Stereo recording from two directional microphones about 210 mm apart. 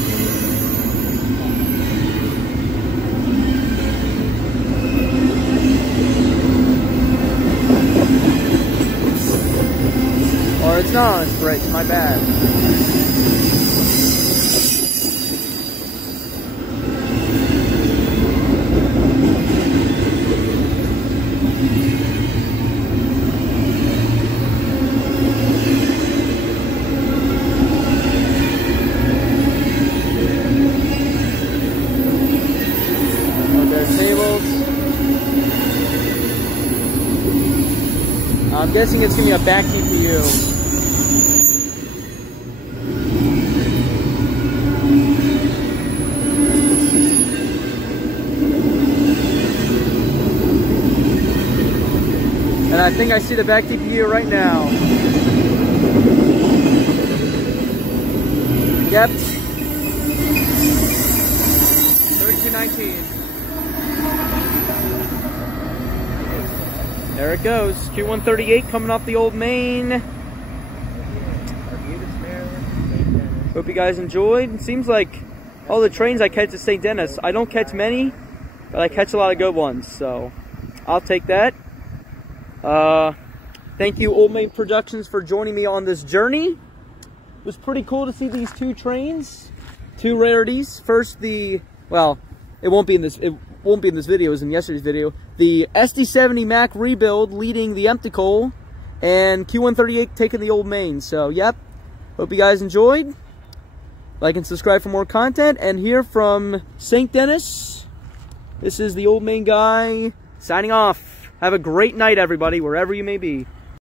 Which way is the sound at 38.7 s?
15° left (ahead or behind).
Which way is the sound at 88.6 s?
30° left (ahead or behind).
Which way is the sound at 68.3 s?
Centre (ahead or behind).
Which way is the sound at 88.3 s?
15° left (ahead or behind).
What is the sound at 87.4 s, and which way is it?
Speech, 25° left (ahead or behind).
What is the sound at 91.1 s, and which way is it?
Speech, 15° left (ahead or behind).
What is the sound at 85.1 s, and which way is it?
Speech, 15° left (ahead or behind).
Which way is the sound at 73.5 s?
5° left (ahead or behind).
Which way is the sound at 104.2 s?
20° left (ahead or behind).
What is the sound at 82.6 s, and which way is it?
Speech, 5° left (ahead or behind).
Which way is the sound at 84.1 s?
30° left (ahead or behind).